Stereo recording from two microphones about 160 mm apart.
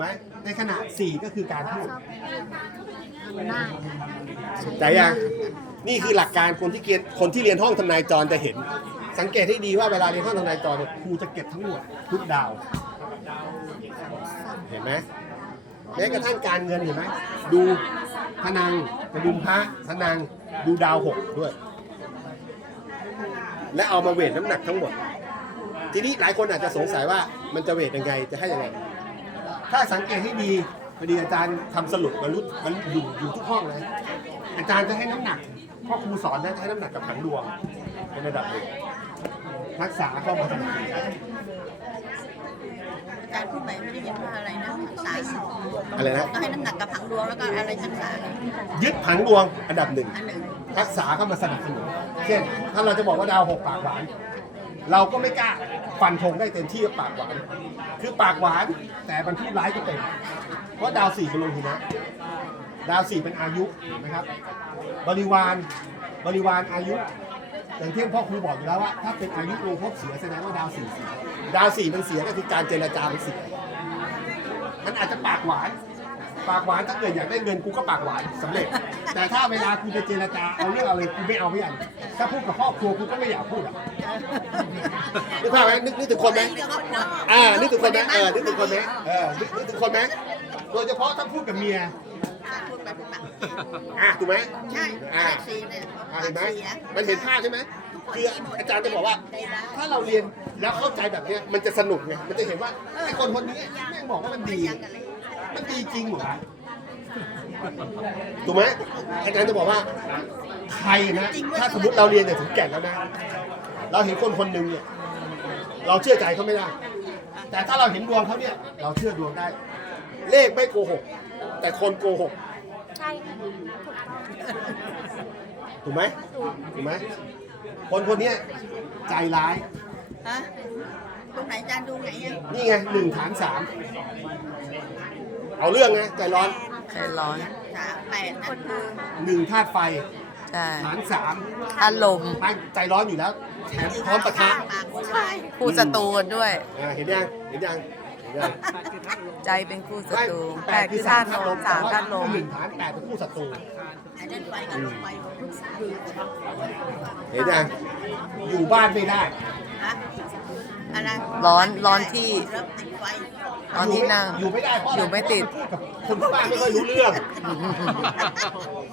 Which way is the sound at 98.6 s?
40° right (ahead or behind).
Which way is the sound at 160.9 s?
Centre (ahead or behind).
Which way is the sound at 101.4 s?
25° right (ahead or behind).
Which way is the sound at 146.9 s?
25° right (ahead or behind).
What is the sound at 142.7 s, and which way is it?
Speech, 25° right (ahead or behind).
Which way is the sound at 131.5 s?
Centre (ahead or behind).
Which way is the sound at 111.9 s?
25° right (ahead or behind).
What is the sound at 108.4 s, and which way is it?
Speech, 25° right (ahead or behind).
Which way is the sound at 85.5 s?
25° right (ahead or behind).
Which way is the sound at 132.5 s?
25° right (ahead or behind).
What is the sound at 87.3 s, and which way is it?
Speech, 35° right (ahead or behind).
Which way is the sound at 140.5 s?
15° left (ahead or behind).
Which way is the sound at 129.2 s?
25° right (ahead or behind).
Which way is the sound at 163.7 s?
15° left (ahead or behind).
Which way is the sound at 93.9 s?
20° right (ahead or behind).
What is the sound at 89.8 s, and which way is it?
Speech, 25° right (ahead or behind).